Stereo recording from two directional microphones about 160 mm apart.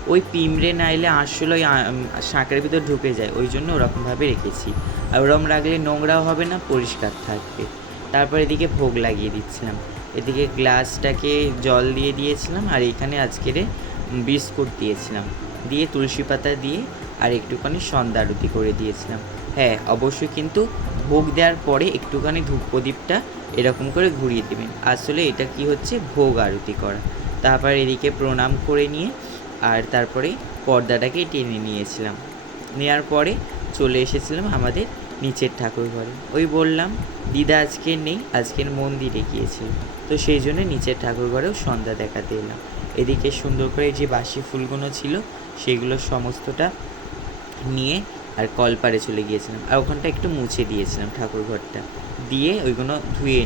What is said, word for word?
ওই পিঁমড়ে নাইলে আসলে ওই শাঁকের ভিতর ঢুকে যায়, ওই জন্য ওরকমভাবে রেখেছি। আর ওরকম রাখলে নোংরাও হবে না, পরিষ্কার থাকবে। তারপর এদিকে ভোগ লাগিয়ে দিচ্ছিলাম, এদিকে গ্লাসটাকে জল দিয়ে দিয়েছিলাম, আর এখানে আজকের বিস্কুট দিয়েছিলাম, দিয়ে তুলসী পাতা দিয়ে আর একটুখানি সন্ধ্যা আরতি করে দিয়েছিলাম। হ্যাঁ, অবশ্যই কিন্তু ভোগ দেওয়ার পরে একটুখানি ধূপ প্রদীপটা এরকম করে ঘুরিয়ে দেবেন, আসলে এটা কি হচ্ছে, ভোগ আরতি করা। তারপর এদিকে প্রণাম করে নিয়ে আর তারপরে পর্দাটাকে টেনে নিয়েছিলাম, নেওয়ার পরে চলে এসেছিলাম আমাদের নিচের ঠাকুর ঘরে। ওই বললাম দিদা আজকের নেই, আজকের মন্দিরে গিয়েছিল, তো সেই জন্য নিচের ঠাকুর ঘরেও সন্ধ্যা দেখাতে এলাম। এদিকে সুন্দর করে যে বাসি ফুলগুলো ছিল সেগুলো সমস্তটা নিয়ে আর কলপারে চলে গিয়েছিলাম, আর ওখানটা একটু মুছে দিয়েছিলাম ঠাকুর ঘরটা, দিয়ে ওইগুলো ধুয়ে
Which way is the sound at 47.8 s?
55° right (ahead or behind).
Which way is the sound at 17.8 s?
55° right (ahead or behind).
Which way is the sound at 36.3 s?
60° right (ahead or behind).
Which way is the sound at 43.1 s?
55° right (ahead or behind).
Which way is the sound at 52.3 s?
55° right (ahead or behind).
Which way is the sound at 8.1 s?
55° right (ahead or behind).